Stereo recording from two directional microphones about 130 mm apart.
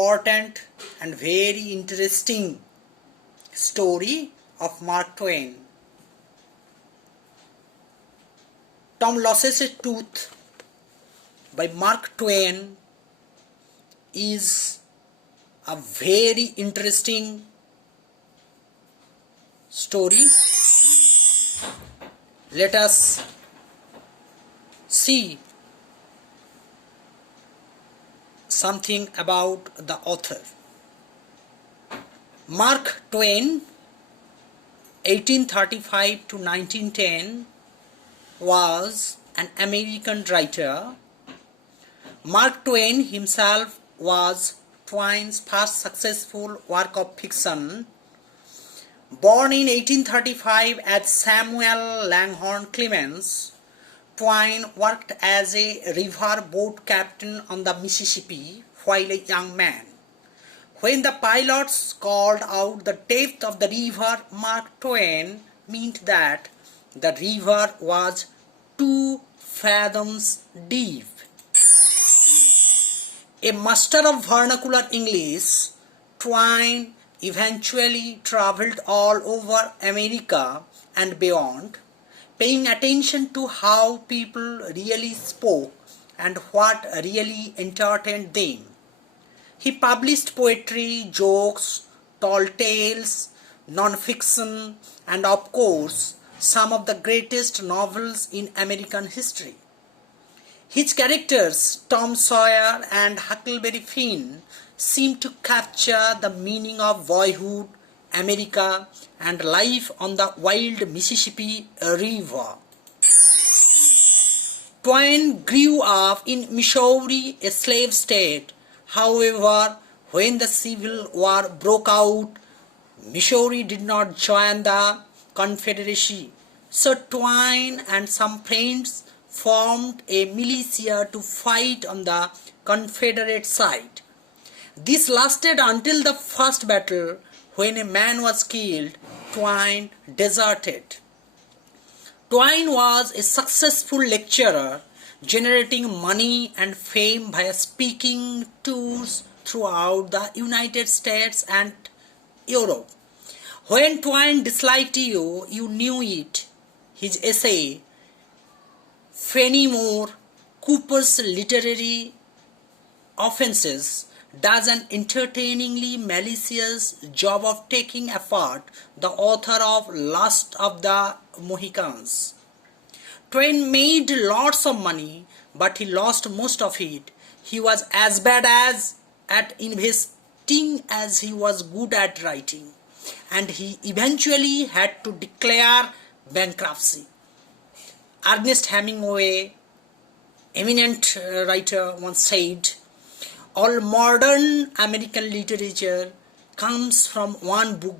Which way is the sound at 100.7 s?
35° right (ahead or behind).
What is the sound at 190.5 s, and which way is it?
Speech, 40° right (ahead or behind).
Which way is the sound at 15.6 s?
35° right (ahead or behind).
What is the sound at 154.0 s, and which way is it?
Speech, 40° right (ahead or behind).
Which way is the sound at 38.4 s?
35° right (ahead or behind).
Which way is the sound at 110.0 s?
40° right (ahead or behind).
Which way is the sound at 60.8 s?
30° right (ahead or behind).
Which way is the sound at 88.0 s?
30° right (ahead or behind).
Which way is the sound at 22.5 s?
35° right (ahead or behind).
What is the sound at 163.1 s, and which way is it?
Speech, 40° right (ahead or behind).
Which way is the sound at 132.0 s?
40° right (ahead or behind).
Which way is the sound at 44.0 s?
35° right (ahead or behind).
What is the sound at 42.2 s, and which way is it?
A woman's voice, 40° right (ahead or behind).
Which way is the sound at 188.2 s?
40° right (ahead or behind).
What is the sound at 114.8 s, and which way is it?
Speech, 40° right (ahead or behind).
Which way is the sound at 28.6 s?
40° right (ahead or behind).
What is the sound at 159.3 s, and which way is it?
Speech, 40° right (ahead or behind).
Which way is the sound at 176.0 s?
40° right (ahead or behind).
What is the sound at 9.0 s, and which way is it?
Speech, 30° right (ahead or behind).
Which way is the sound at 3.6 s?
30° right (ahead or behind).